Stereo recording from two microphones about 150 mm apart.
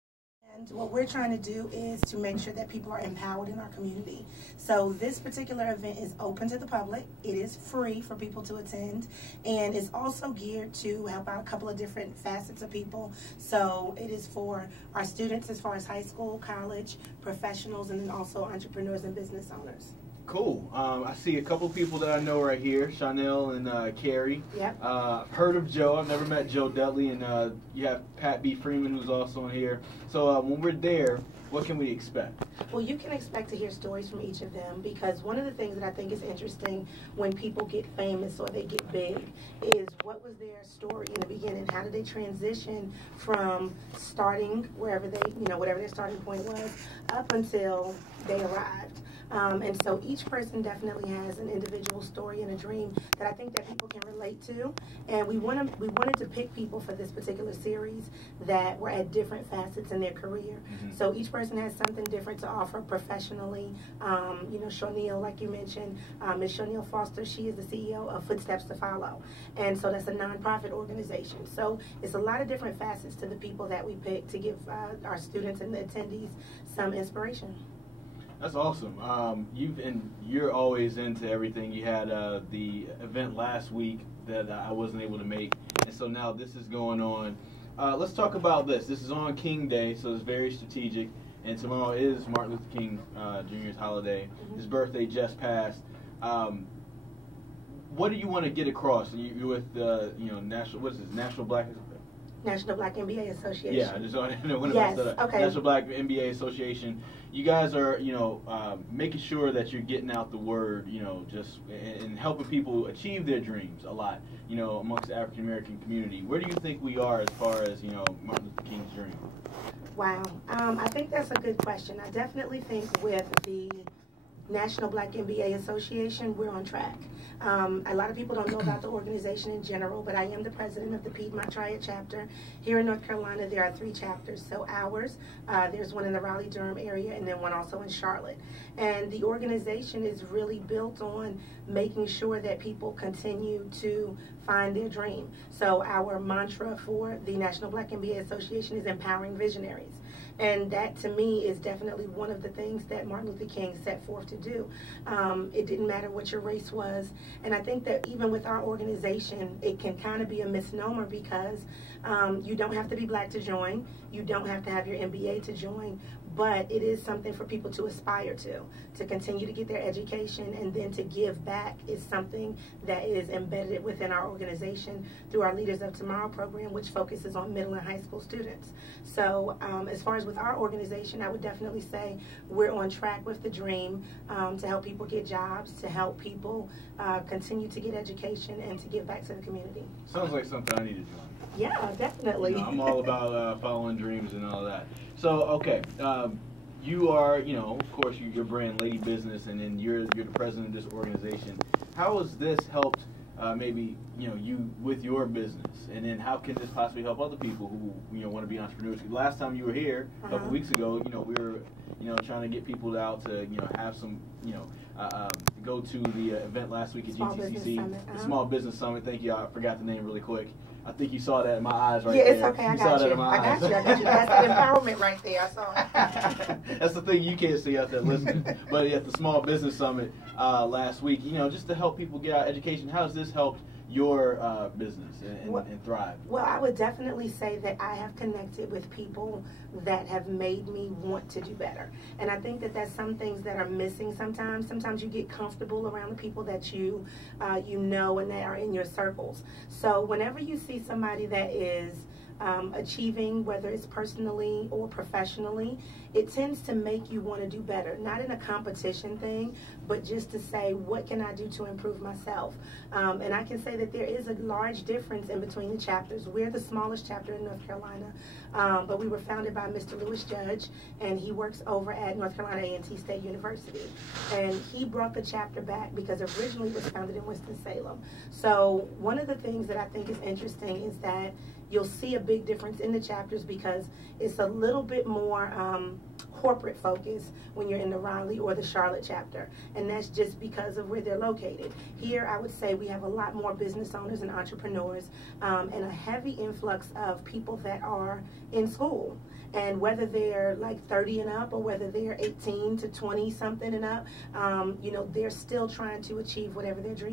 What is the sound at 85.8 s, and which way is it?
A man's voice, 25° left (ahead or behind).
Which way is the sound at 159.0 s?
20° left (ahead or behind).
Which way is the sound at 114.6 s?
20° left (ahead or behind).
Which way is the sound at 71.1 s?
20° left (ahead or behind).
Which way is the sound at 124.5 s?
20° left (ahead or behind).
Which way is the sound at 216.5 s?
20° left (ahead or behind).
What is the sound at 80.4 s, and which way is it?
A man's voice, 20° left (ahead or behind).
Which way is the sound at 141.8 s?
20° left (ahead or behind).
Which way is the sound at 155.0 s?
20° left (ahead or behind).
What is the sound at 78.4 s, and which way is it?
A man's voice, 20° left (ahead or behind).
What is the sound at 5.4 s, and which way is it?
A woman's voice, 15° left (ahead or behind).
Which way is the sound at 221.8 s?
20° left (ahead or behind).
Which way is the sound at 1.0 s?
10° left (ahead or behind).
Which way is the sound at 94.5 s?
20° left (ahead or behind).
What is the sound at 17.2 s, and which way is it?
A woman's voice, 10° left (ahead or behind).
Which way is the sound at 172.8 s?
15° left (ahead or behind).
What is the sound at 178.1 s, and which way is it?
A woman's voice, 20° left (ahead or behind).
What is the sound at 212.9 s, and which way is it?
Speech, 15° left (ahead or behind).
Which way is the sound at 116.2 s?
25° left (ahead or behind).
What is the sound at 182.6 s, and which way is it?
A woman's voice, 15° left (ahead or behind).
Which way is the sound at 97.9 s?
20° left (ahead or behind).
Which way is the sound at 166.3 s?
15° left (ahead or behind).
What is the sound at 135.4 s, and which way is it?
A woman's voice, 25° left (ahead or behind).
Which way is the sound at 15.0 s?
10° left (ahead or behind).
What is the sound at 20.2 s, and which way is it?
A man's voice, 20° left (ahead or behind).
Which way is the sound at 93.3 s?
20° left (ahead or behind).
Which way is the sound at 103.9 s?
20° left (ahead or behind).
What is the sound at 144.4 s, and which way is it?
A woman's voice, 15° left (ahead or behind).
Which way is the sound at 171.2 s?
15° left (ahead or behind).